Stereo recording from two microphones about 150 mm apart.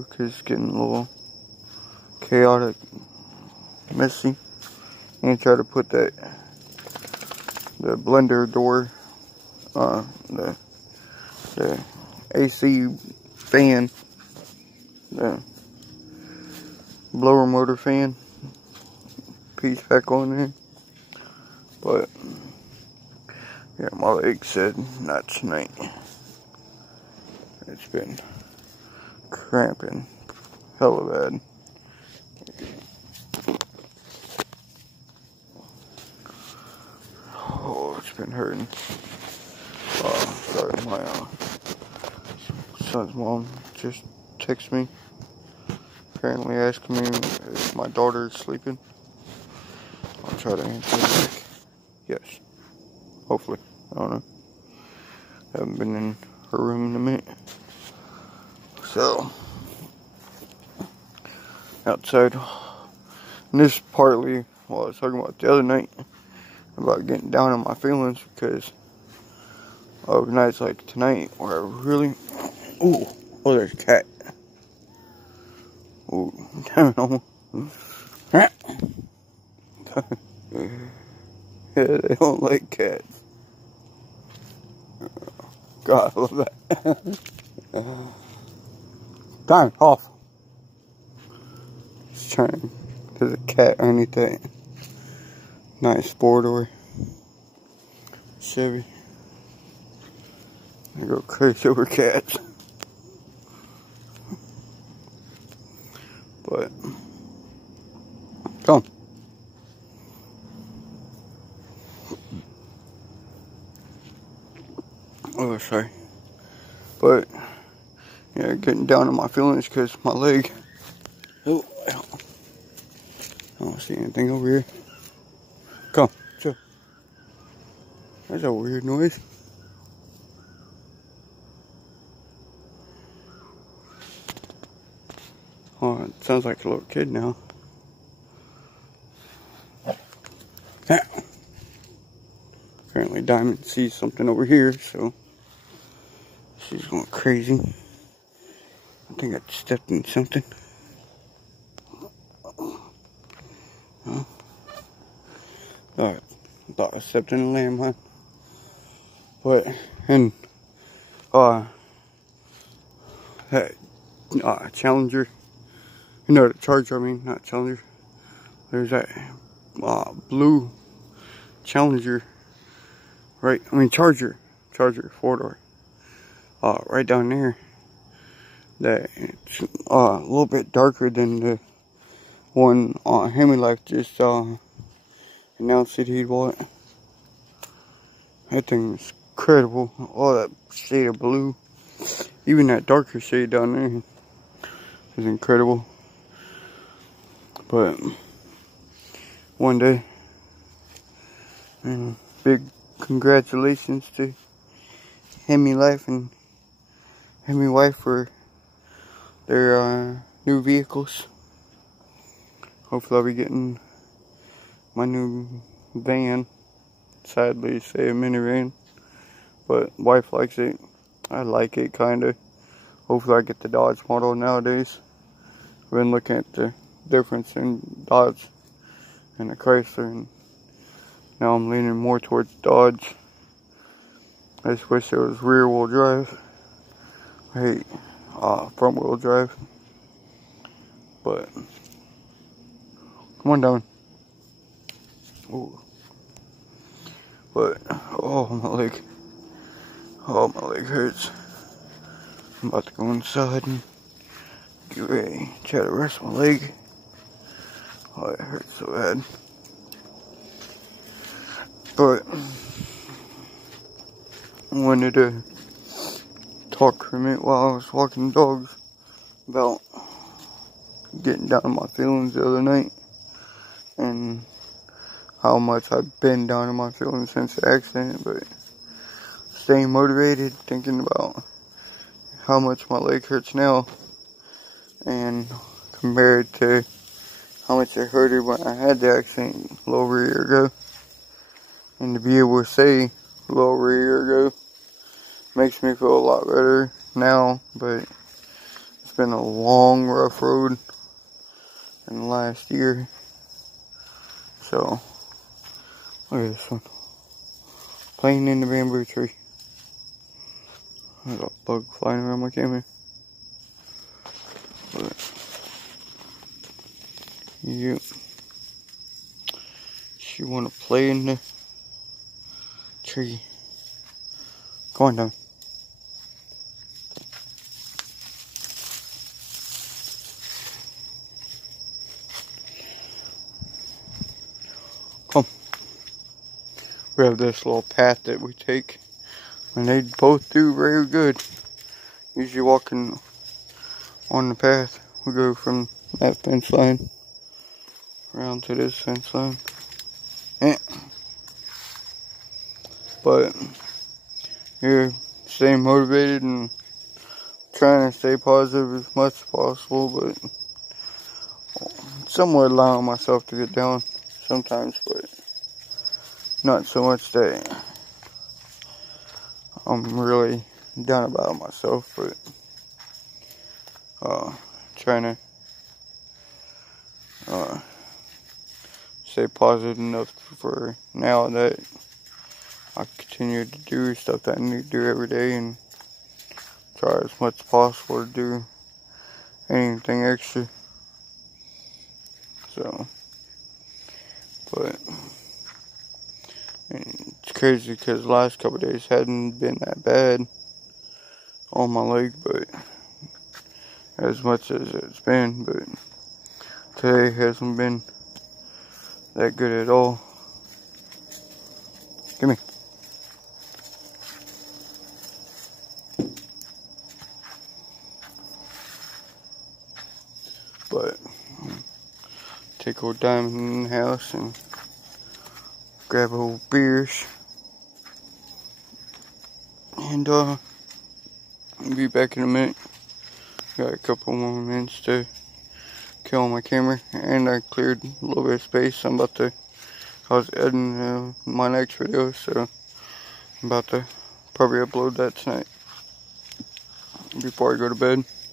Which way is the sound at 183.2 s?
30° left (ahead or behind).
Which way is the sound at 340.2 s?
15° left (ahead or behind).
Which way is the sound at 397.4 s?
5° left (ahead or behind).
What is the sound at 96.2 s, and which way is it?
Speech, 25° left (ahead or behind).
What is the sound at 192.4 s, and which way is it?
Speech, 20° left (ahead or behind).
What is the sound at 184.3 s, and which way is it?
Speech, 45° left (ahead or behind).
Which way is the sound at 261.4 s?
15° left (ahead or behind).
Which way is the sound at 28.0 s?
45° left (ahead or behind).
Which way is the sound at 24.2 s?
20° left (ahead or behind).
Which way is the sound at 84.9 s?
35° left (ahead or behind).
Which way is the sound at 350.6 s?
5° right (ahead or behind).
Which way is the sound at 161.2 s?
10° left (ahead or behind).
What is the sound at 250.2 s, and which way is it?
Speech, 15° left (ahead or behind).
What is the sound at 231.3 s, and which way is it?
Speech, 15° left (ahead or behind).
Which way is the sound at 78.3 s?
40° left (ahead or behind).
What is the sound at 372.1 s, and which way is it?
Cricket, 5° left (ahead or behind).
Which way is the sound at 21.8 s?
20° left (ahead or behind).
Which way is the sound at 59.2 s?
25° left (ahead or behind).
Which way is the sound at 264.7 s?
15° left (ahead or behind).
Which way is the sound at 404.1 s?
10° left (ahead or behind).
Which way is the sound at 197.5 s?
35° left (ahead or behind).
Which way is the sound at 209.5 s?
35° left (ahead or behind).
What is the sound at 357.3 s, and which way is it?
Cricket, 15° left (ahead or behind).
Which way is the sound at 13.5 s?
70° left (ahead or behind).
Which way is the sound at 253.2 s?
Centre (ahead or behind).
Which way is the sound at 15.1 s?
25° left (ahead or behind).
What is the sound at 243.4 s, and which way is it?
Speech, 15° left (ahead or behind).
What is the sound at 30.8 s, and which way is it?
Speech, 20° left (ahead or behind).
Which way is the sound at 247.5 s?
15° left (ahead or behind).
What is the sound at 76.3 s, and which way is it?
Speech, 25° left (ahead or behind).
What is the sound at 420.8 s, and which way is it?
Cricket, 25° left (ahead or behind).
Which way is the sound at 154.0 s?
35° left (ahead or behind).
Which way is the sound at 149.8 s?
65° left (ahead or behind).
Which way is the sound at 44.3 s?
5° left (ahead or behind).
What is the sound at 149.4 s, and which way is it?
Speech, 40° left (ahead or behind).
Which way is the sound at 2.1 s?
10° left (ahead or behind).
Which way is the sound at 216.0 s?
15° left (ahead or behind).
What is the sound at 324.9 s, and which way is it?
Cricket, 20° left (ahead or behind).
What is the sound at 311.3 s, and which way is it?
Speech, 5° left (ahead or behind).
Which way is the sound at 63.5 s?
15° left (ahead or behind).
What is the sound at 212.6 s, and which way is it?
Speech, 10° left (ahead or behind).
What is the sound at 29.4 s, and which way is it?
Speech, 30° left (ahead or behind).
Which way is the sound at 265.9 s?
30° left (ahead or behind).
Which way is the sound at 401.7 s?
10° left (ahead or behind).